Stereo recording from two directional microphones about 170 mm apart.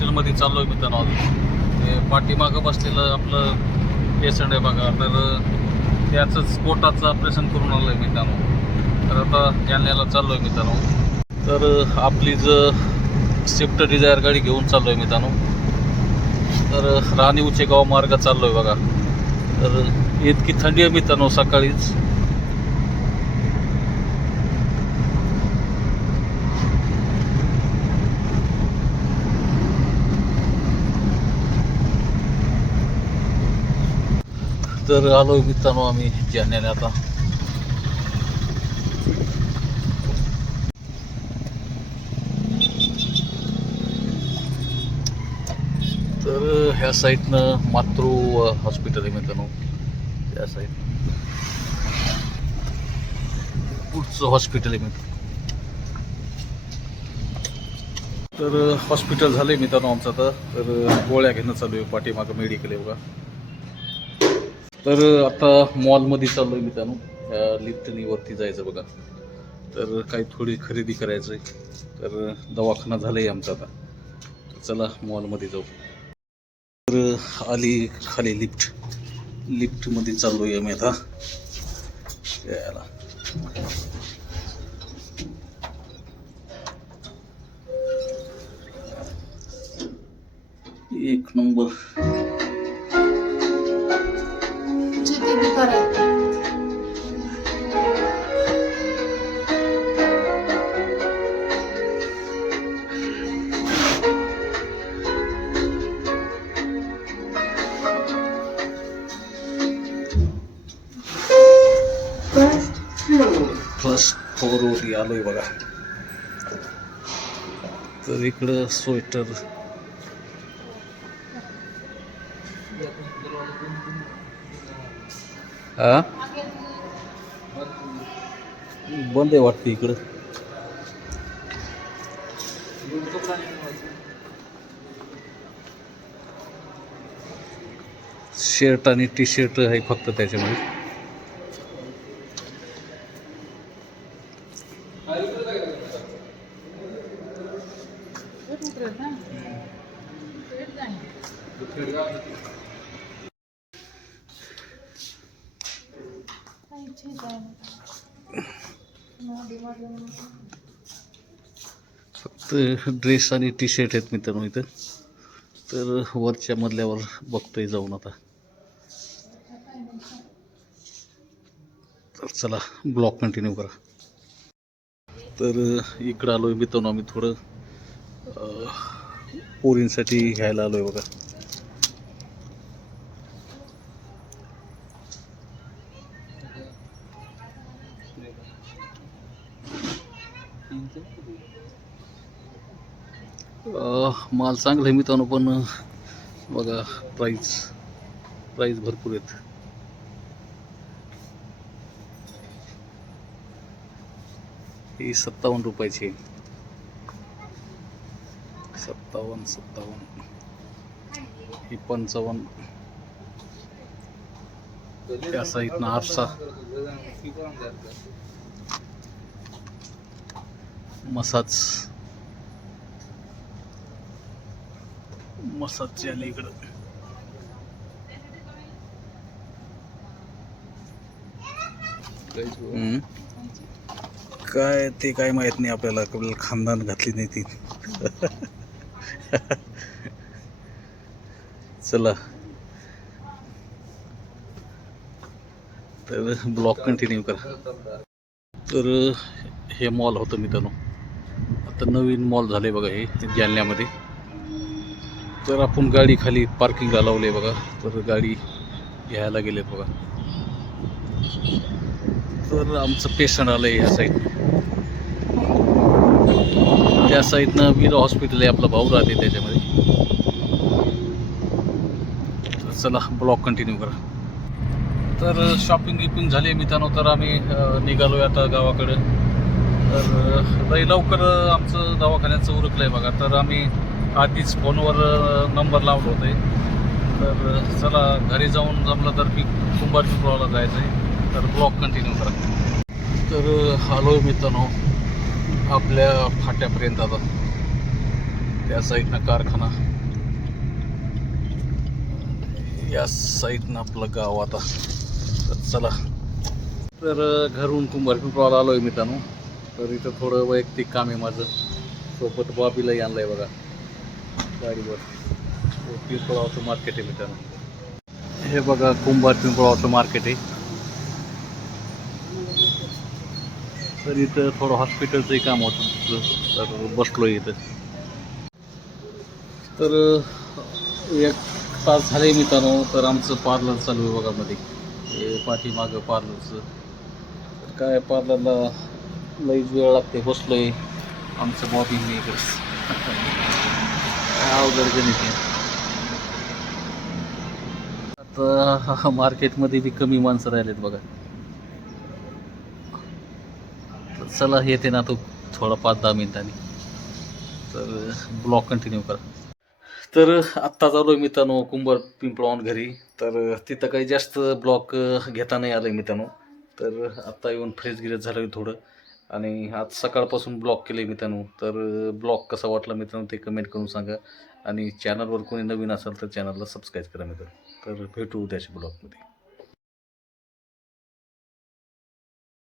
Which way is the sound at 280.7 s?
5° left (ahead or behind).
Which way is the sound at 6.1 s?
10° left (ahead or behind).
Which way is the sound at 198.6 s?
5° left (ahead or behind).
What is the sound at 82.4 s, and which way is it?
Speech, 20° left (ahead or behind).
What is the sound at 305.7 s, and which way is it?
Speech, 5° left (ahead or behind).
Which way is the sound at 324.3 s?
15° right (ahead or behind).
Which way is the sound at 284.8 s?
5° left (ahead or behind).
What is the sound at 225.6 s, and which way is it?
Speech, 5° left (ahead or behind).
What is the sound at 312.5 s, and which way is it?
Speech, 5° right (ahead or behind).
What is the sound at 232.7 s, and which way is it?
Speech, 5° left (ahead or behind).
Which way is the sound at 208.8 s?
10° left (ahead or behind).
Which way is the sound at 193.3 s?
5° left (ahead or behind).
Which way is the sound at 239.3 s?
10° left (ahead or behind).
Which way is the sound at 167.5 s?
5° left (ahead or behind).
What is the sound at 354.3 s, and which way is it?
A man's voice, 10° right (ahead or behind).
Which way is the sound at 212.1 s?
Centre (ahead or behind).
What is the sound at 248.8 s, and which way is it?
Speech, centre (ahead or behind).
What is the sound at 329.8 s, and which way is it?
Speech, 10° left (ahead or behind).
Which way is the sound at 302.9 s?
10° left (ahead or behind).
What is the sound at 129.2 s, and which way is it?
Speech, 20° left (ahead or behind).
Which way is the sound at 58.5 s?
10° left (ahead or behind).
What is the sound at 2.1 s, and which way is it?
Speech, 5° left (ahead or behind).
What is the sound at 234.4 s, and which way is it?
Speech, 20° left (ahead or behind).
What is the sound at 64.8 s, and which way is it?
A man's voice, 5° left (ahead or behind).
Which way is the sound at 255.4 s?
5° left (ahead or behind).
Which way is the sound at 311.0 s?
Centre (ahead or behind).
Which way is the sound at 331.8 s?
Centre (ahead or behind).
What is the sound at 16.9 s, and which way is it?
Speech, 5° left (ahead or behind).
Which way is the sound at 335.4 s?
5° right (ahead or behind).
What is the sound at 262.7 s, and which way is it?
Speech, centre (ahead or behind).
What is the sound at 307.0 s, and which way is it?
Speech, centre (ahead or behind).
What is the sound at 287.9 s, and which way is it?
Speech, 5° left (ahead or behind).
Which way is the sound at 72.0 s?
5° right (ahead or behind).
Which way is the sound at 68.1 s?
Centre (ahead or behind).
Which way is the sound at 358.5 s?
Centre (ahead or behind).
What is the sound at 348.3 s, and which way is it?
A man's voice, 20° right (ahead or behind).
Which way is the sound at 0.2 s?
10° left (ahead or behind).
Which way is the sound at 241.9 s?
10° left (ahead or behind).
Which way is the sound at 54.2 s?
5° left (ahead or behind).